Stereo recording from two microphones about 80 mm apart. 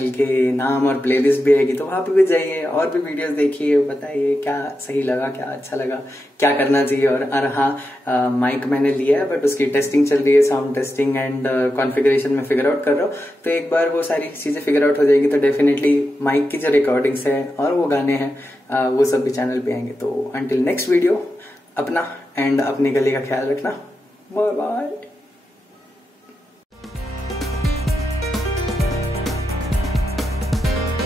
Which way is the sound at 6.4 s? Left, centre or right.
Left.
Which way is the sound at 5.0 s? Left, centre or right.
Left.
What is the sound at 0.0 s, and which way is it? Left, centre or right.
Speech, left.